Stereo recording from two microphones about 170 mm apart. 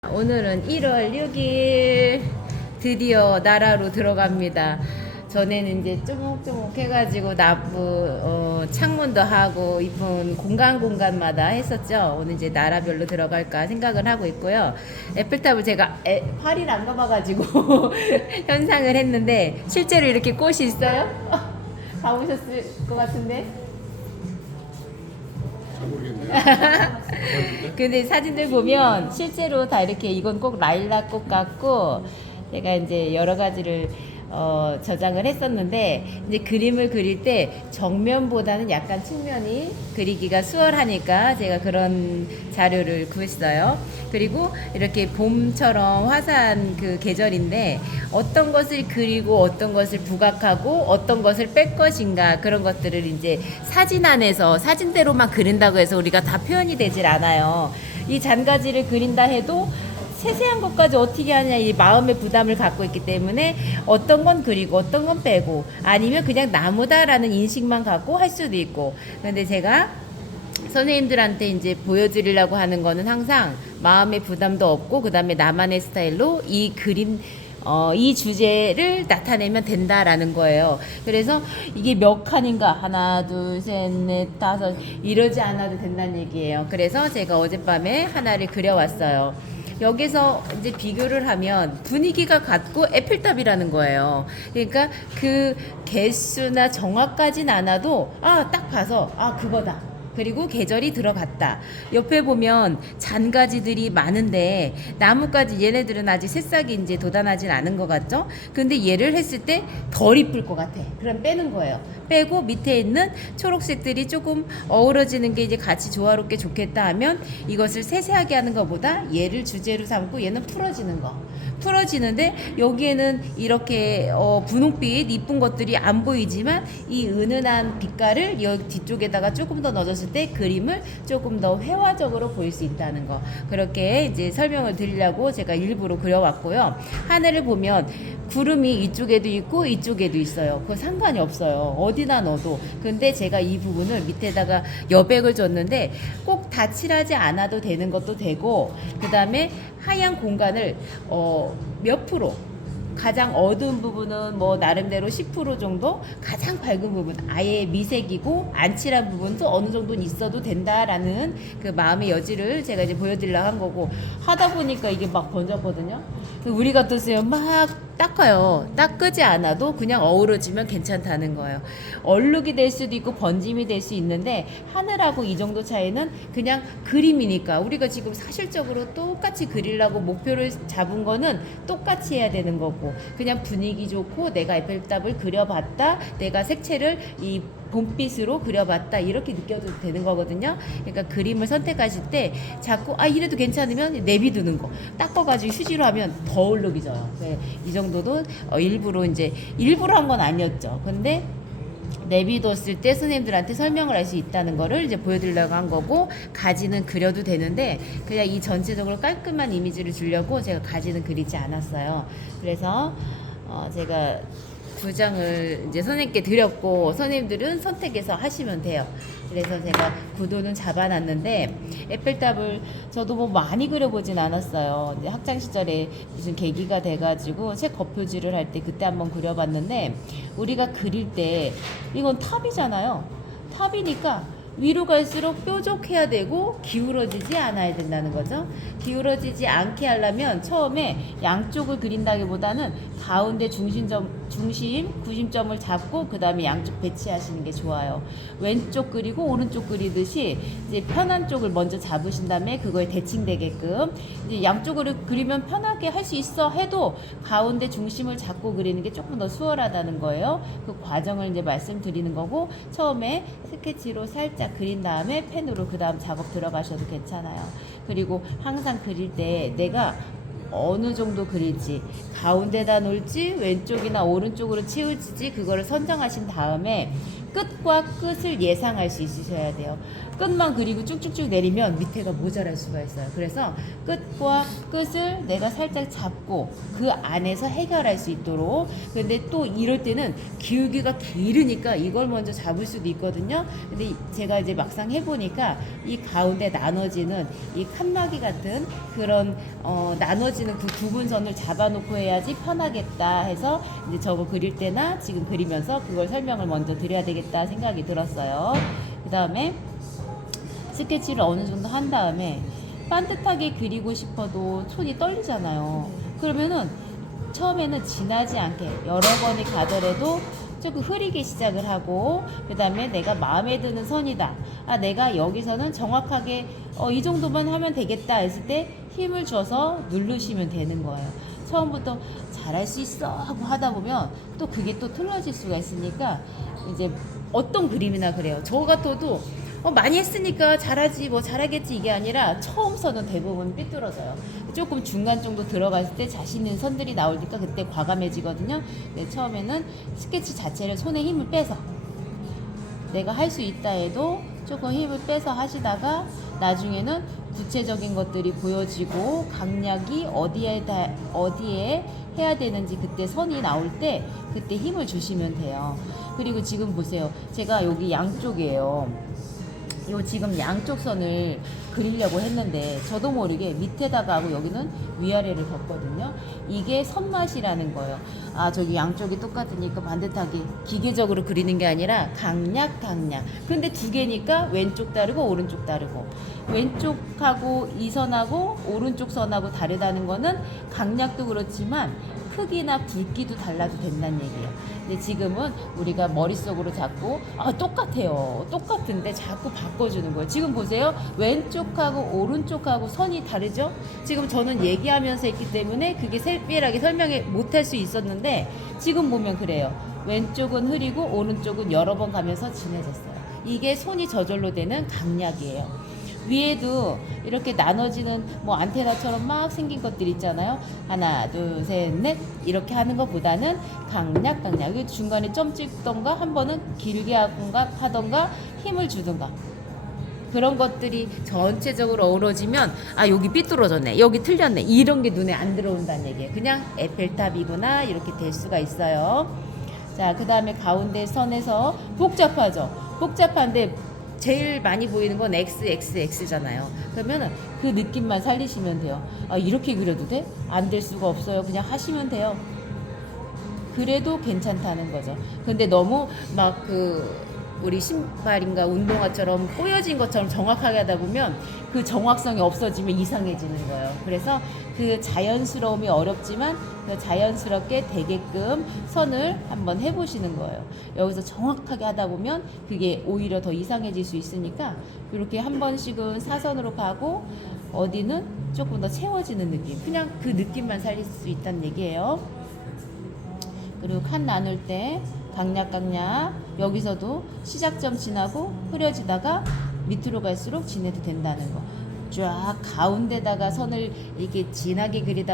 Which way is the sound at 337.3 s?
35° left (ahead or behind).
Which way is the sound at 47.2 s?
65° left (ahead or behind).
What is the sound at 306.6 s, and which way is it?
A woman's voice, 35° left (ahead or behind).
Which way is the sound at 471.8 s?
35° left (ahead or behind).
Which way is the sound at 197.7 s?
45° left (ahead or behind).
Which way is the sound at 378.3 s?
25° left (ahead or behind).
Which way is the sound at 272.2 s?
45° left (ahead or behind).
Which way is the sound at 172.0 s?
45° left (ahead or behind).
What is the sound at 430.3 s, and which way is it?
A woman's voice, 35° left (ahead or behind).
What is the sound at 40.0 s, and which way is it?
A woman's voice, 55° left (ahead or behind).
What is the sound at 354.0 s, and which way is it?
Music, 30° left (ahead or behind).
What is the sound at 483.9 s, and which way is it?
A woman's voice, 35° left (ahead or behind).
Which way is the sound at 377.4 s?
35° left (ahead or behind).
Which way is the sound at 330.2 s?
35° left (ahead or behind).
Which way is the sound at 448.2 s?
35° left (ahead or behind).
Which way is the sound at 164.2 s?
40° left (ahead or behind).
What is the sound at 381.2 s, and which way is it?
A woman's voice, 55° left (ahead or behind).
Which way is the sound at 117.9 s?
60° left (ahead or behind).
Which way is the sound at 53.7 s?
70° left (ahead or behind).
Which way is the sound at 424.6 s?
35° left (ahead or behind).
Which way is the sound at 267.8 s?
35° left (ahead or behind).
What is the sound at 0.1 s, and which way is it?
A woman's voice, 70° left (ahead or behind).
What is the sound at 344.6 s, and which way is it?
A woman's voice, 40° left (ahead or behind).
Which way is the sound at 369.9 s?
10° left (ahead or behind).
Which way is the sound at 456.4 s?
55° left (ahead or behind).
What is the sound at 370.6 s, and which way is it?
A woman's voice, 30° left (ahead or behind).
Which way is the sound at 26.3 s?
50° left (ahead or behind).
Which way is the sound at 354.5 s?
30° left (ahead or behind).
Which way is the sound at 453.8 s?
35° left (ahead or behind).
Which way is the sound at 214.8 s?
60° left (ahead or behind).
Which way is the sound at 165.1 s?
40° left (ahead or behind).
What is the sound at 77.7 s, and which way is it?
Speech, 40° left (ahead or behind).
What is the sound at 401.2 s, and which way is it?
A woman's voice, 30° left (ahead or behind).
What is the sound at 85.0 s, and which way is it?
A woman's voice, 50° left (ahead or behind).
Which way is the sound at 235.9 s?
50° left (ahead or behind).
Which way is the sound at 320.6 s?
35° left (ahead or behind).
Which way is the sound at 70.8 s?
55° left (ahead or behind).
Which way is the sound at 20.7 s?
50° left (ahead or behind).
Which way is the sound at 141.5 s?
45° left (ahead or behind).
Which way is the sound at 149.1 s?
55° left (ahead or behind).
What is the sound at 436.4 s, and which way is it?
A woman's voice, 50° left (ahead or behind).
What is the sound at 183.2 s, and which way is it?
A woman's voice, 55° left (ahead or behind).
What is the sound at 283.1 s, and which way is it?
A woman's voice, 50° left (ahead or behind).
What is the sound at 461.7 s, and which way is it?
A woman's voice, 35° left (ahead or behind).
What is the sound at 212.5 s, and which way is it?
A woman's voice, 40° left (ahead or behind).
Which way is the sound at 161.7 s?
55° left (ahead or behind).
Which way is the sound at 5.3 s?
55° left (ahead or behind).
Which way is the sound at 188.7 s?
55° left (ahead or behind).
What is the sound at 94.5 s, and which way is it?
A woman's voice, 60° left (ahead or behind).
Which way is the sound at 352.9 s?
35° left (ahead or behind).